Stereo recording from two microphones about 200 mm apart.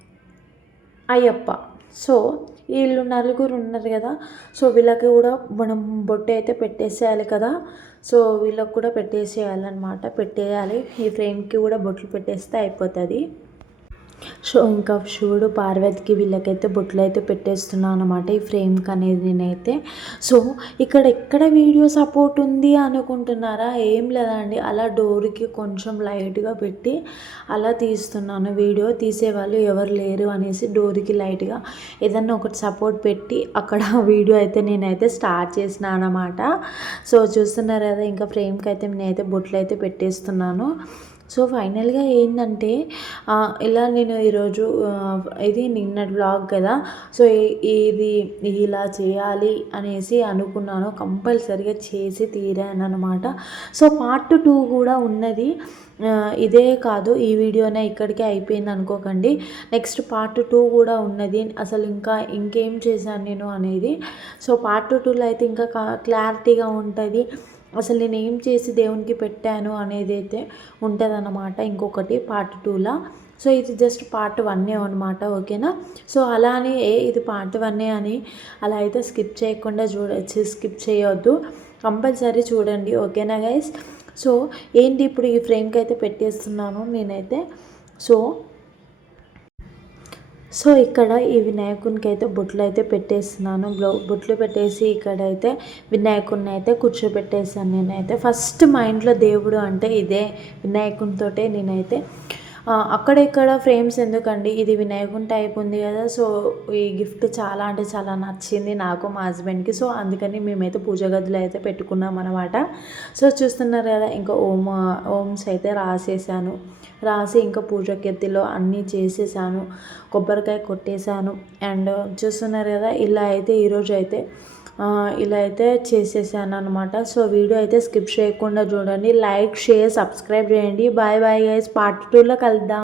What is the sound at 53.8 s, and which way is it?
A woman's voice, 5° right (ahead or behind).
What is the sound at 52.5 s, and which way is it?
A woman's voice, 10° left (ahead or behind).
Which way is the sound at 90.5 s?
Centre (ahead or behind).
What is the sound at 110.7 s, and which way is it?
Speech, 5° left (ahead or behind).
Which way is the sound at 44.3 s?
10° left (ahead or behind).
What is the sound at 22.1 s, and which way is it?
Speech, centre (ahead or behind).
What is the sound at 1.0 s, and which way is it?
A woman's voice, 10° left (ahead or behind).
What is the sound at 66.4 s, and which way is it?
A woman's voice, 5° left (ahead or behind).